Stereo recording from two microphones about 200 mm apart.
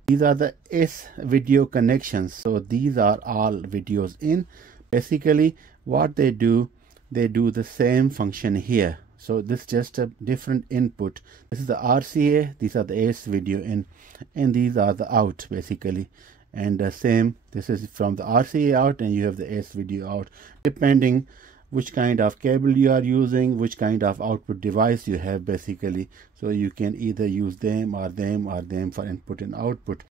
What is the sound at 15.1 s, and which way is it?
Speech, 45° right (ahead or behind).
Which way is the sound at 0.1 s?
45° right (ahead or behind).